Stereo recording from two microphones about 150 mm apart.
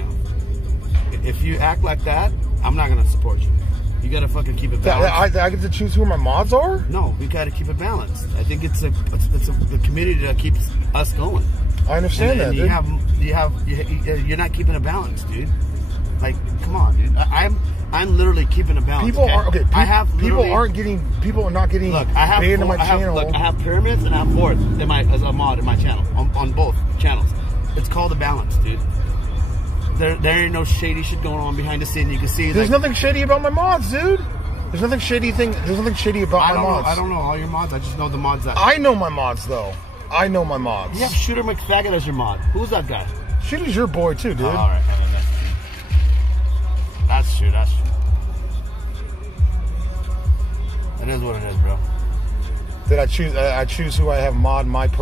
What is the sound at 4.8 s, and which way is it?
Speech, 5° right (ahead or behind).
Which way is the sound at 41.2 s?
60° left (ahead or behind).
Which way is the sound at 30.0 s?
60° left (ahead or behind).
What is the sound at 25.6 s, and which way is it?
Speech, 50° left (ahead or behind).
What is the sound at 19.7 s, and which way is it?
Speech, 60° left (ahead or behind).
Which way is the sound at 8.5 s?
60° left (ahead or behind).